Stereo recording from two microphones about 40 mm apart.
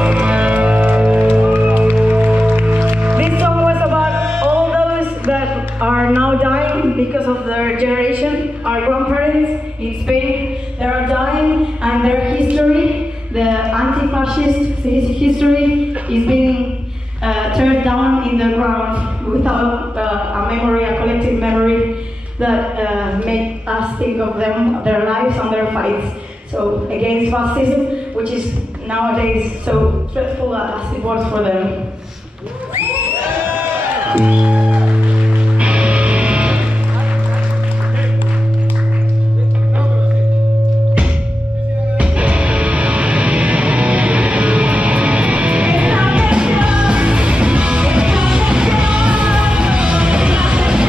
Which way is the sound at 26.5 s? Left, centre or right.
Right.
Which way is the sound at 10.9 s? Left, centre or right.
Right.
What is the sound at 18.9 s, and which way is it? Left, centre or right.
A woman's voice, right.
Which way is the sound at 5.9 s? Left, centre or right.
Right.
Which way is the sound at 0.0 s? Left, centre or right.
Right.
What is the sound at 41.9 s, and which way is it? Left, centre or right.
Music, right.